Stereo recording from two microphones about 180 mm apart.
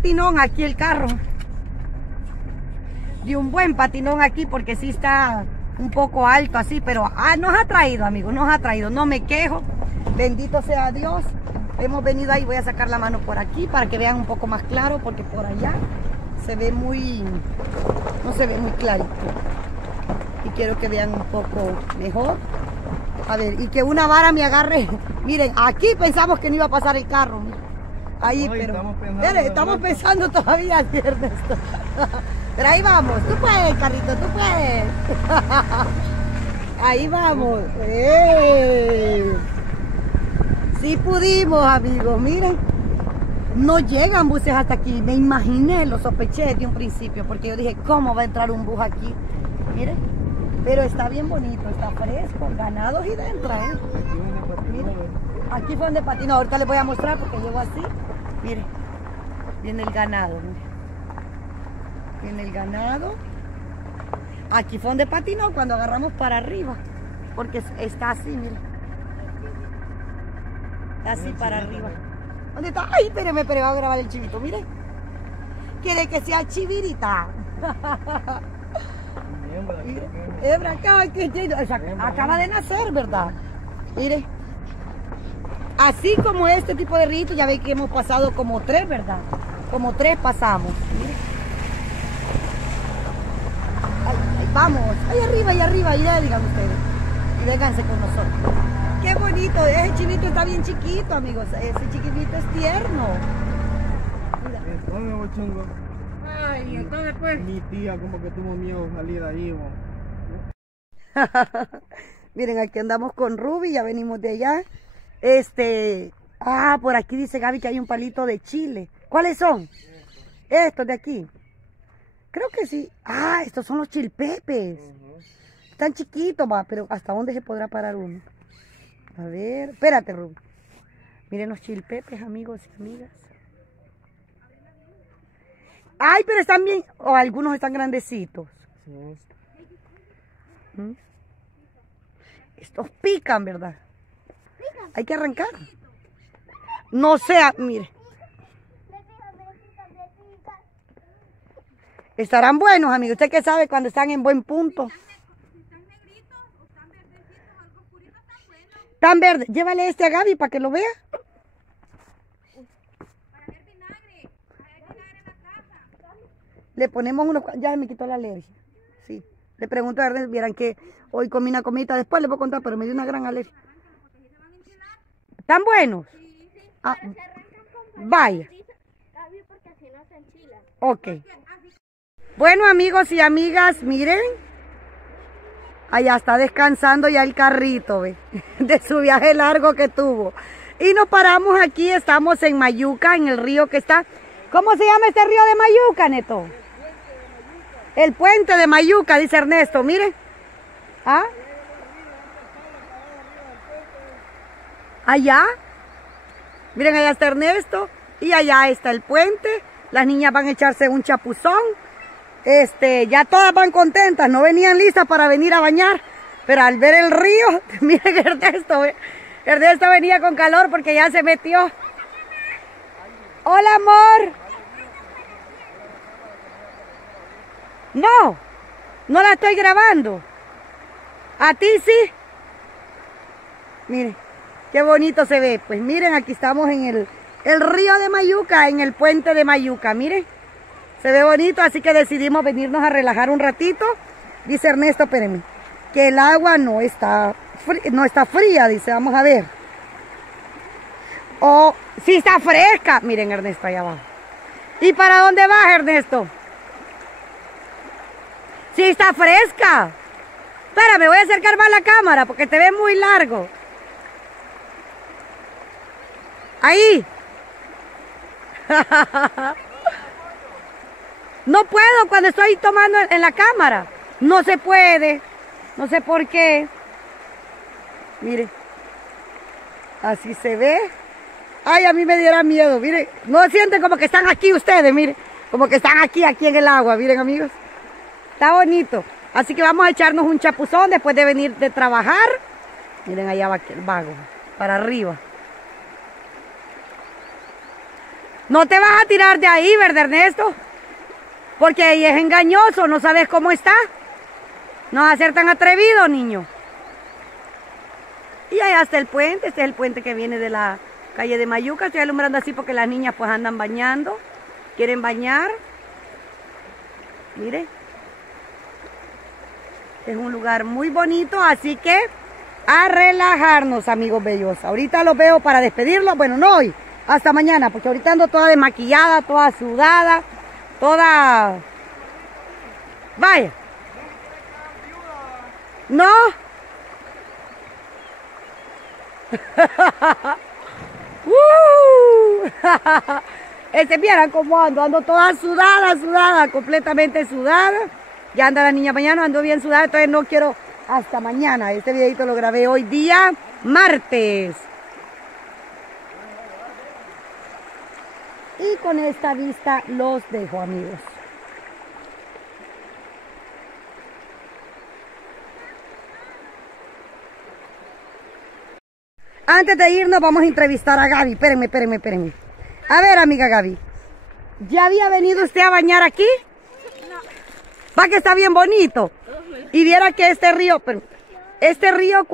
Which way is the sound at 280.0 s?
10° right (ahead or behind).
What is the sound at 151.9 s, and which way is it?
Speech, centre (ahead or behind).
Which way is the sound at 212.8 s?
5° right (ahead or behind).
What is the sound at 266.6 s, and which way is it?
Speech, 5° right (ahead or behind).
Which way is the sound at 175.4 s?
5° left (ahead or behind).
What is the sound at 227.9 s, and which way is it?
Speech, 5° right (ahead or behind).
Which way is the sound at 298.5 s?
5° right (ahead or behind).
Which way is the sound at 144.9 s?
10° right (ahead or behind).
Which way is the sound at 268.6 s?
5° right (ahead or behind).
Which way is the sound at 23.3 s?
20° right (ahead or behind).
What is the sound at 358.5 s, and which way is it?
Speech, 25° right (ahead or behind).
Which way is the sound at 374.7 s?
25° right (ahead or behind).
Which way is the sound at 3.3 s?
Centre (ahead or behind).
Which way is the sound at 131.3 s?
10° right (ahead or behind).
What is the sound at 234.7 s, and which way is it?
Speech, 10° right (ahead or behind).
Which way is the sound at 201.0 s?
5° left (ahead or behind).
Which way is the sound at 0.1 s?
10° right (ahead or behind).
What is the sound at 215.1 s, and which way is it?
Speech, 15° right (ahead or behind).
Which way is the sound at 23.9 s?
20° right (ahead or behind).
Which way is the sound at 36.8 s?
35° right (ahead or behind).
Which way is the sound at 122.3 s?
15° right (ahead or behind).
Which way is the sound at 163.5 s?
50° left (ahead or behind).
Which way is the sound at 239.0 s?
10° right (ahead or behind).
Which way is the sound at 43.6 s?
30° right (ahead or behind).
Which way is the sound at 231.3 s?
5° right (ahead or behind).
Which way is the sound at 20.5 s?
30° right (ahead or behind).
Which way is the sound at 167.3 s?
20° right (ahead or behind).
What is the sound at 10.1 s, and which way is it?
Speech, 15° right (ahead or behind).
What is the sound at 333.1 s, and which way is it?
A man's voice, 5° right (ahead or behind).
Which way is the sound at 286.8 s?
5° right (ahead or behind).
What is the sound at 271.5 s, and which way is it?
Speech, 5° right (ahead or behind).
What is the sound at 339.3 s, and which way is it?
A man's voice, 5° right (ahead or behind).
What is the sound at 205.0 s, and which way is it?
Speech, 5° left (ahead or behind).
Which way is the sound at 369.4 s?
10° right (ahead or behind).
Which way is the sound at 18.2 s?
25° right (ahead or behind).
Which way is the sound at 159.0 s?
5° right (ahead or behind).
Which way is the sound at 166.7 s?
20° right (ahead or behind).